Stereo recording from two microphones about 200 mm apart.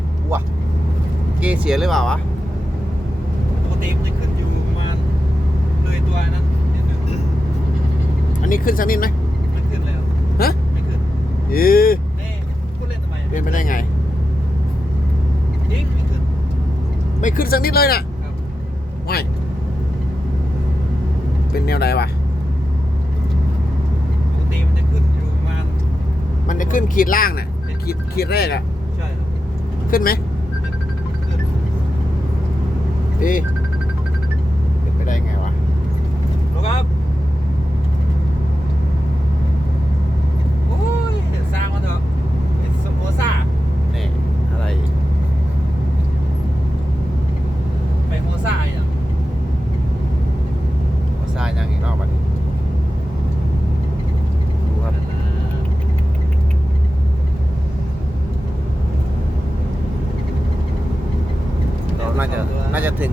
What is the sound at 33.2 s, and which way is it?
Speech, 40° left (ahead or behind).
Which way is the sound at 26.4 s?
40° left (ahead or behind).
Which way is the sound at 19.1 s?
50° left (ahead or behind).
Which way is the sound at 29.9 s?
45° left (ahead or behind).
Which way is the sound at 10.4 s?
50° left (ahead or behind).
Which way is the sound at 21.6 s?
55° left (ahead or behind).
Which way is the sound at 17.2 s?
40° left (ahead or behind).